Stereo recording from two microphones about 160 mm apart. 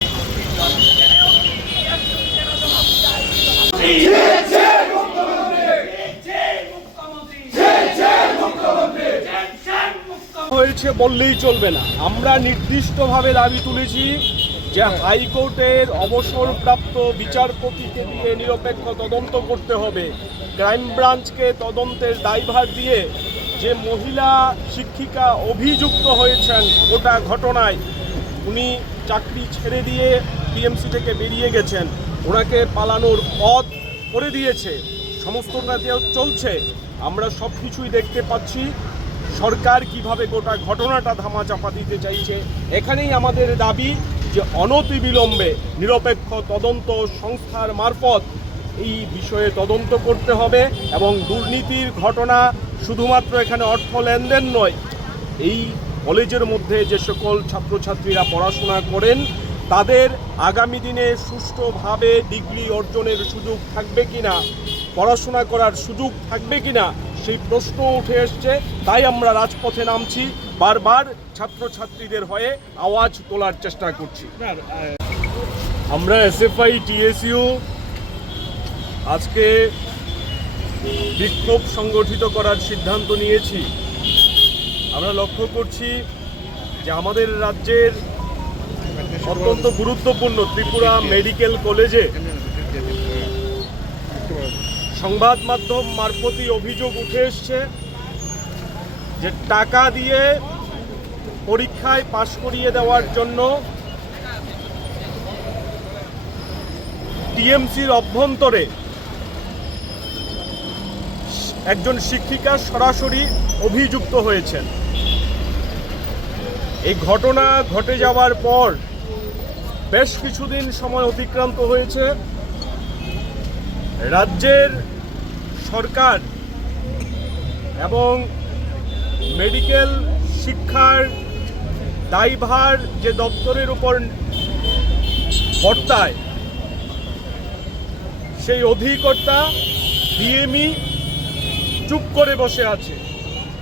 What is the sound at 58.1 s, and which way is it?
Speech, 20° right (ahead or behind).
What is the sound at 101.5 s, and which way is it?
Speech, 20° right (ahead or behind).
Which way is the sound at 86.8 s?
25° right (ahead or behind).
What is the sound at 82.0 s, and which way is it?
Speech, 25° right (ahead or behind).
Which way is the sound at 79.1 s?
25° right (ahead or behind).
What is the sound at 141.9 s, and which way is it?
Speech, 20° right (ahead or behind).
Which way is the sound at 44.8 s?
35° right (ahead or behind).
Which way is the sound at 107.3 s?
20° right (ahead or behind).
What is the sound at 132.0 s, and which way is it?
Speech, 20° right (ahead or behind).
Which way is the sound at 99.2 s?
20° right (ahead or behind).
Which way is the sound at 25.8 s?
30° right (ahead or behind).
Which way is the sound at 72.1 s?
25° right (ahead or behind).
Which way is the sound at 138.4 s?
25° right (ahead or behind).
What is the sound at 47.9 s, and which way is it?
Speech, 35° right (ahead or behind).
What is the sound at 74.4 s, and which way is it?
Speech, 65° right (ahead or behind).